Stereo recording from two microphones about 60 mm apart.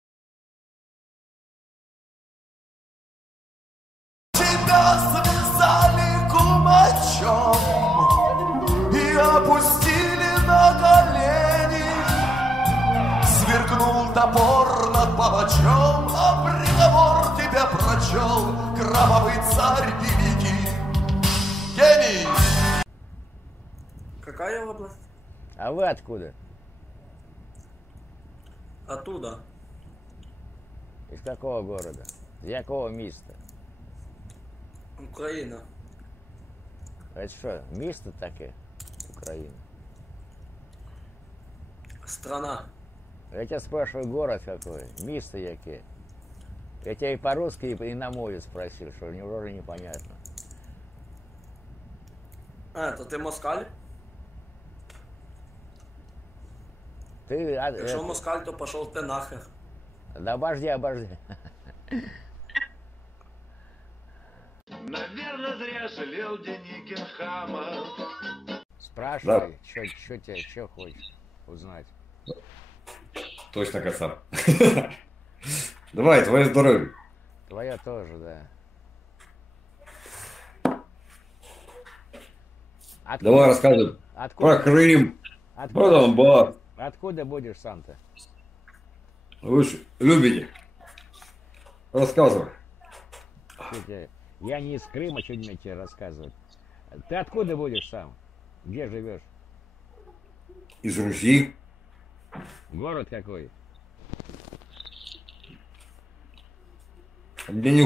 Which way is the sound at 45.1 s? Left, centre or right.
Left.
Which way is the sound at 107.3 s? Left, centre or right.
Centre.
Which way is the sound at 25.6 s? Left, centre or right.
Left.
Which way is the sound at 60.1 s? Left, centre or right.
Left.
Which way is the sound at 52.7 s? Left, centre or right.
Centre.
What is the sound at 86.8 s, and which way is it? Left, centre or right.
Speech, left.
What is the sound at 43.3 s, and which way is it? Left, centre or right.
Speech, left.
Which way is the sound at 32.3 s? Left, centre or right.
Left.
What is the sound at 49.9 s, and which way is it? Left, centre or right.
Typing, centre.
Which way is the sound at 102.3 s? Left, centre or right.
Centre.